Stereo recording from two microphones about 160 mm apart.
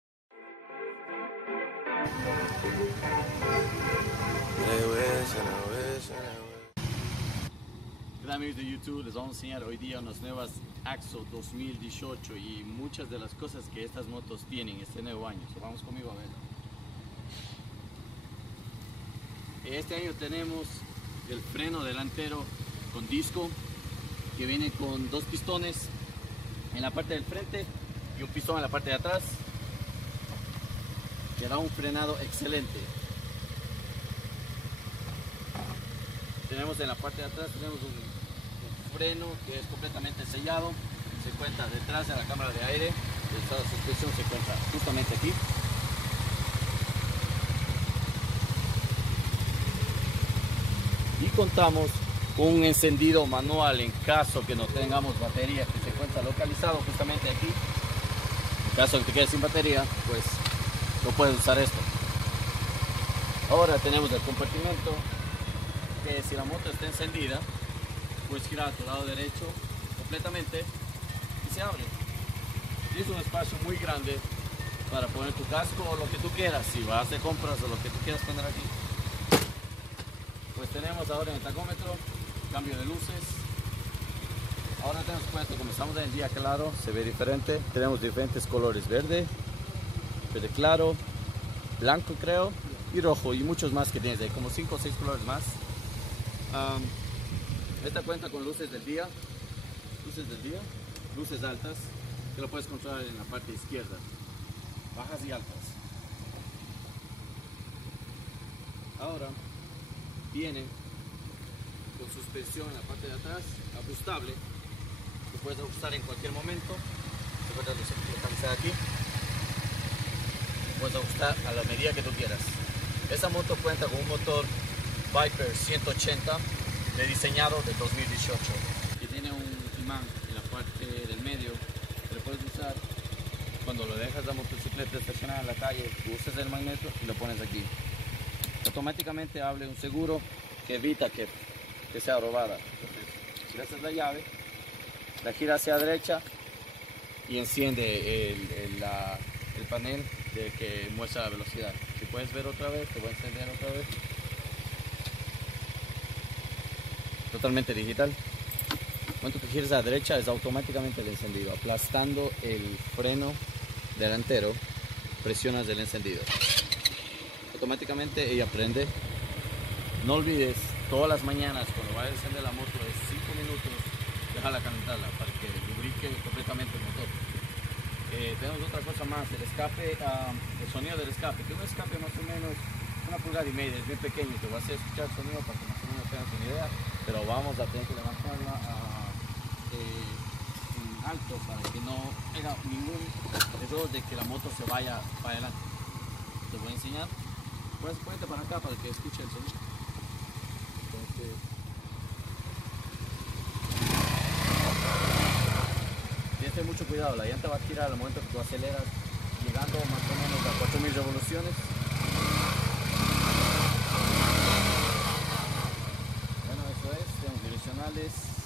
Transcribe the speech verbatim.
Hola amigos de YouTube, les vamos a enseñar hoy día unas nuevas Axo dos mil dieciocho y muchas de las cosas que estas motos tienen este nuevo año. So, vamos conmigo a ver. Este año tenemos el freno delantero con disco que viene con dos pistones en la parte del frente y un pistón en la parte de atrás que da un frenado excelente. Tenemos en la parte de atrás tenemos un, un freno que es completamente sellado, se encuentra detrás de la cámara de aire, esta suspensión se encuentra justamente aquí. Y contamos con un encendido manual en caso que no tengamos batería, que se encuentra localizado justamente aquí. En caso que te quedes sin batería, pues no puedes usar esto. Ahora tenemos el compartimento que si la moto está encendida, puedes girar a tu lado derecho completamente y se abre. Y es un espacio muy grande para poner tu casco o lo que tú quieras, si vas de compras o lo que tú quieras poner aquí. Pues tenemos ahora en el tacómetro cambio de luces. Ahora tenemos puesto, como estamos en el día claro, se ve diferente. Tenemos diferentes colores: verde, verde claro, blanco creo, y rojo, y muchos más que tienes ahí, como cinco o seis colores más. Um, esta cuenta con luces del día, luces del día, luces altas, que lo puedes controlar en la parte izquierda, bajas y altas. Ahora viene con suspensión en la parte de atrás, ajustable, lo puedes ajustar en cualquier momento. Se puede localizar aquí, lo puedes ajustar a la medida que tú quieras. Esta moto cuenta con un motor Viper ciento ochenta de diseñado de dos mil dieciocho y tiene un imán en la parte del medio que lo puedes usar cuando lo dejas la motocicleta estacionada en la calle. Usas el magneto y lo pones aquí. Automáticamente abre un seguro que evita que, que sea robada. Entonces, giras la llave, la gira hacia la derecha y enciende el, el, la, el panel de que muestra la velocidad. Si puedes ver otra vez, te voy a encender otra vez. Totalmente digital. Cuando te giras a la derecha es automáticamente el encendido. Aplastando el freno delantero, presionas el encendido. Automáticamente ella prende. No olvides, todas las mañanas cuando vayas a encender la moto es cinco minutos, déjala calentarla para que lubrique completamente el motor. Eh, tenemos otra cosa más, el escape, uh, el sonido del escape. Tiene un escape más o menos una pulgada y media, es bien pequeño, te vas a escuchar el sonido para que más o menos tengas una idea, pero vamos a tener que levantarla a, eh, en alto para que no haya ningún error de que la moto se vaya para adelante. Te voy a enseñar. Puedes ponerte para acá para que escuche el sonido. Entonces, tienes que tener mucho cuidado, la llanta va a girar al momento que tú aceleras, llegando más o menos a cuatro mil revoluciones. Bueno, eso es, tenemos direccionales.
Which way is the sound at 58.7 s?
30° right (ahead or behind).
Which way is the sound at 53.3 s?
10° right (ahead or behind).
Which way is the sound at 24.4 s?
25° right (ahead or behind).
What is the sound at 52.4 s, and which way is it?
Speech, 35° right (ahead or behind).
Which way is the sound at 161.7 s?
55° right (ahead or behind).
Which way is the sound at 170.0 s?
30° right (ahead or behind).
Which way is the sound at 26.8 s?
10° right (ahead or behind).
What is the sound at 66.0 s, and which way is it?
Vehicle, 15° right (ahead or behind).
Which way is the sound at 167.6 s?
80° right.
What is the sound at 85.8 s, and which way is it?
Speech, 15° right (ahead or behind).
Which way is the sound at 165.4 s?
85° right.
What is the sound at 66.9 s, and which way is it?
Speech, 5° right (ahead or behind).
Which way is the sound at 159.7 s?
35° right (ahead or behind).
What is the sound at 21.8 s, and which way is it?
Speech, centre (ahead or behind).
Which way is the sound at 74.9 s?
5° left (ahead or behind).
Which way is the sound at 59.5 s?
15° right (ahead or behind).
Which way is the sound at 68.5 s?
5° right (ahead or behind).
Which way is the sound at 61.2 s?
25° right (ahead or behind).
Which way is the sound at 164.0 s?
65° right (ahead or behind).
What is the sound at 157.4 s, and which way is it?
Speech, 25° right (ahead or behind).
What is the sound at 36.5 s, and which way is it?
Speech, 10° right (ahead or behind).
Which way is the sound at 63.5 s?
20° right (ahead or behind).